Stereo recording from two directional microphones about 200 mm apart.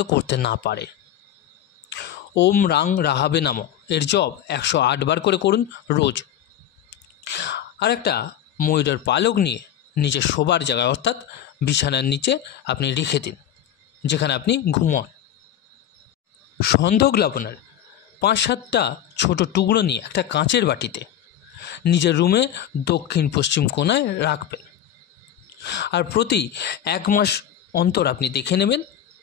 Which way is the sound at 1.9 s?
60° left (ahead or behind).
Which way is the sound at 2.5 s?
50° left (ahead or behind).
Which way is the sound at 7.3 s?
60° left (ahead or behind).